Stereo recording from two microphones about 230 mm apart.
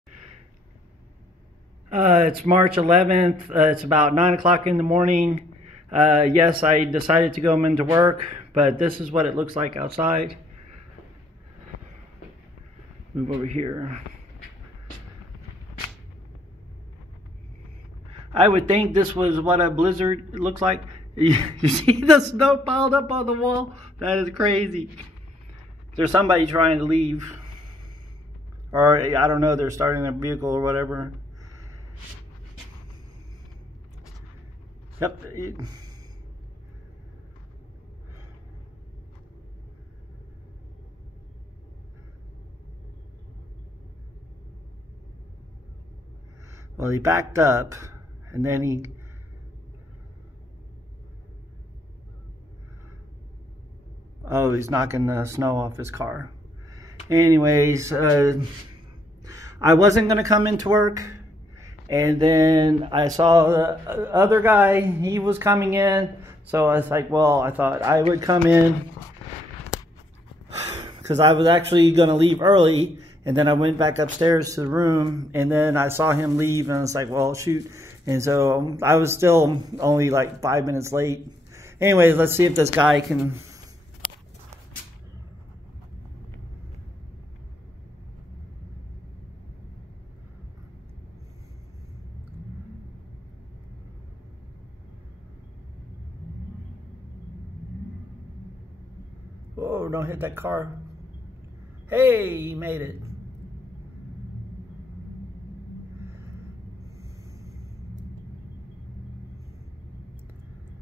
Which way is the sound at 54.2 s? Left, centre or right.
Centre.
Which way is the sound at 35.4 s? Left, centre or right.
Centre.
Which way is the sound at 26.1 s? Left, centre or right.
Centre.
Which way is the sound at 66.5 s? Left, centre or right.
Centre.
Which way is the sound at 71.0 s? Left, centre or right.
Right.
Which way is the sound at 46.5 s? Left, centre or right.
Centre.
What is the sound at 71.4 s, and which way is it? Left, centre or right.
Speech, centre.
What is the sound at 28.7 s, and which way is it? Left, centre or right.
A man's voice, centre.